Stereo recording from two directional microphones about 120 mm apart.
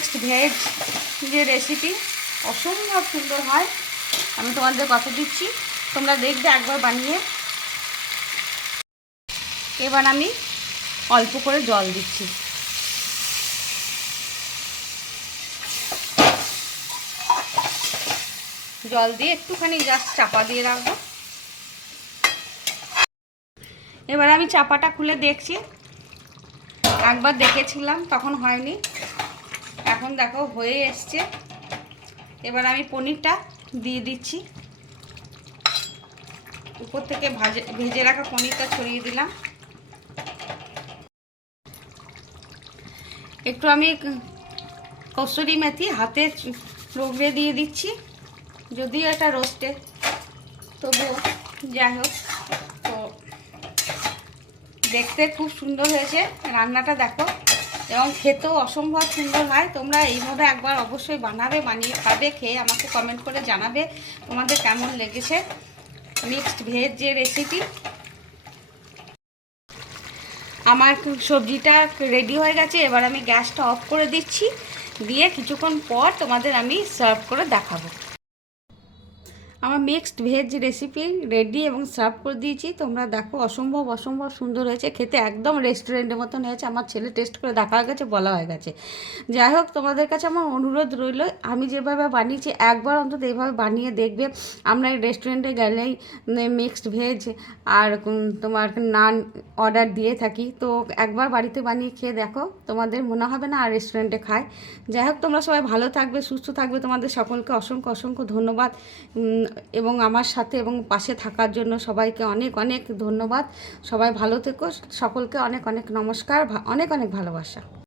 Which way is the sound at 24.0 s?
90° right.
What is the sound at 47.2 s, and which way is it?
A woman's voice, 55° right (ahead or behind).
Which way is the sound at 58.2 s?
90° right.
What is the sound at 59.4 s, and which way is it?
A woman's voice, 65° right (ahead or behind).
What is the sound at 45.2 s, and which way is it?
Speech, 65° right (ahead or behind).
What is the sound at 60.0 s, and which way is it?
A woman's voice, 50° right (ahead or behind).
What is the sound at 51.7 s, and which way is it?
Dishes, 90° right.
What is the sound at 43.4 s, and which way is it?
Speech, 65° right (ahead or behind).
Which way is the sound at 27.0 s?
80° right.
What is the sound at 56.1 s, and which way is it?
Dishes, 90° right.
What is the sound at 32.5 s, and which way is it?
Speech, 90° right.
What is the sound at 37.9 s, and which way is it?
Speech, 75° right (ahead or behind).